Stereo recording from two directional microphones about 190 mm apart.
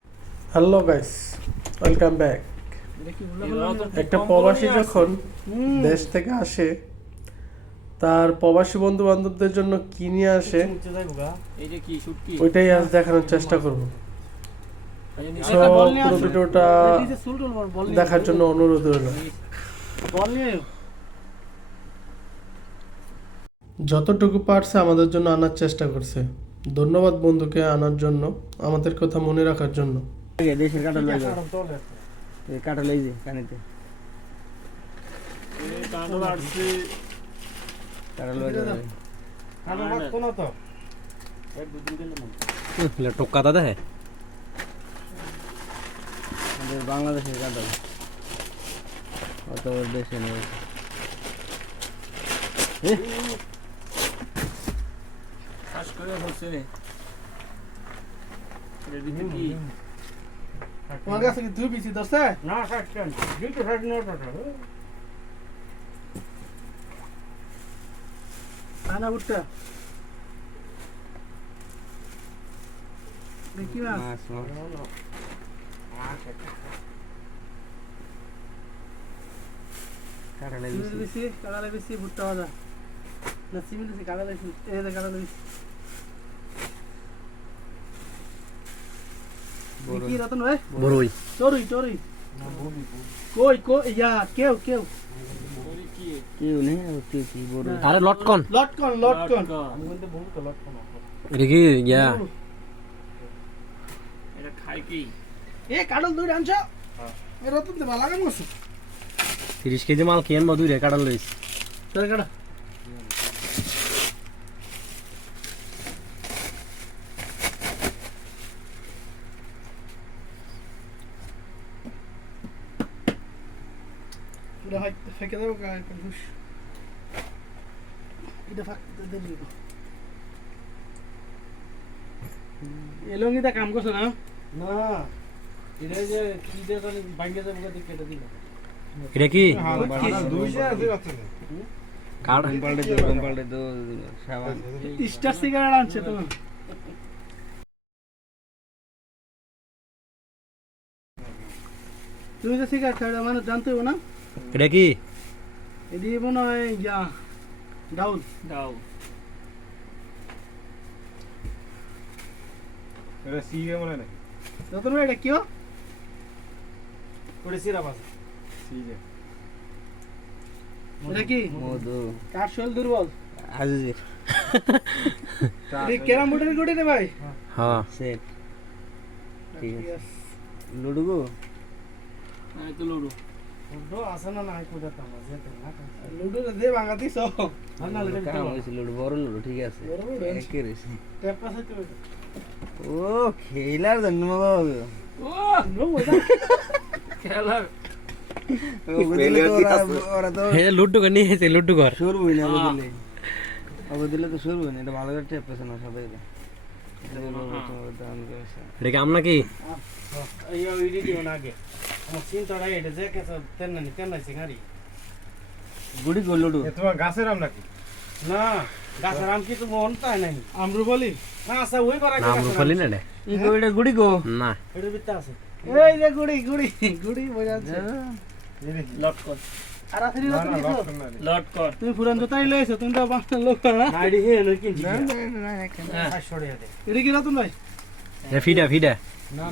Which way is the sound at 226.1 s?
25° left (ahead or behind).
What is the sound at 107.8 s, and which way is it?
Speech, 55° left (ahead or behind).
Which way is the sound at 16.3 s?
5° right (ahead or behind).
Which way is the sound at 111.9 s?
50° left (ahead or behind).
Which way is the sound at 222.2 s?
15° right (ahead or behind).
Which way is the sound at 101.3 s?
20° right (ahead or behind).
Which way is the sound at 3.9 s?
10° right (ahead or behind).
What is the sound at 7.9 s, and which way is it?
Speech, 10° right (ahead or behind).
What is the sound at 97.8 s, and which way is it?
A man's voice, 25° right (ahead or behind).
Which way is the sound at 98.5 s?
45° left (ahead or behind).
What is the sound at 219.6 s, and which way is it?
Speech, 30° left (ahead or behind).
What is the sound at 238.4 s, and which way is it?
Speech, centre (ahead or behind).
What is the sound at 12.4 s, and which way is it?
Speech, 10° right (ahead or behind).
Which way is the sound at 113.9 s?
35° left (ahead or behind).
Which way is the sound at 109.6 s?
25° right (ahead or behind).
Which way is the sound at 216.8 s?
5° left (ahead or behind).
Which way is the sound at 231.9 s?
15° left (ahead or behind).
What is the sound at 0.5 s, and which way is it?
Speech, 10° right (ahead or behind).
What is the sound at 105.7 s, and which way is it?
Speech, 25° left (ahead or behind).